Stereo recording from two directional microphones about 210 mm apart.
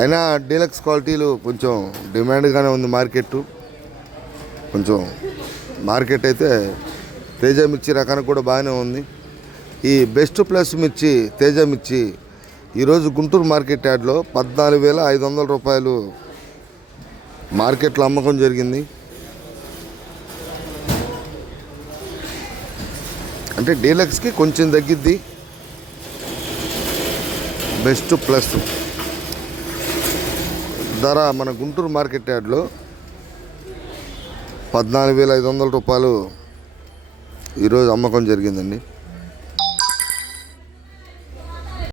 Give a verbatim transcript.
అయినా డీలక్స్ క్వాలిటీలు కొంచెం డిమాండ్గానే ఉంది మార్కెట్. కొంచెం మార్కెట్ అయితే తేజ మిర్చి రకానికి కూడా బాగానే ఉంది. ఈ బెస్ట్ ప్లస్ మిర్చి తేజ మిర్చి ఈరోజు గుంటూరు మార్కెట్ యార్డ్లో పద్నాలుగు వేల ఐదు వందల రూపాయలు మార్కెట్లో అమ్మకం జరిగింది. అంటే డీలక్స్కి కొంచెం తగ్గిద్ది. బెస్ట్ ప్లస్ ధర మన గుంటూరు మార్కెట్ యార్డ్లో పద్నాలుగు వేల ఐదు వందల రూపాయలు ఈరోజు అమ్మకం జరిగిందండి.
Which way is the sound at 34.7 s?
5° right (ahead or behind).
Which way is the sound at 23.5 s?
10° right (ahead or behind).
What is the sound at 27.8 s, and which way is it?
Speech, centre (ahead or behind).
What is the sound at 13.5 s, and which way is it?
Speech, 10° right (ahead or behind).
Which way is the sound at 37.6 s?
15° right (ahead or behind).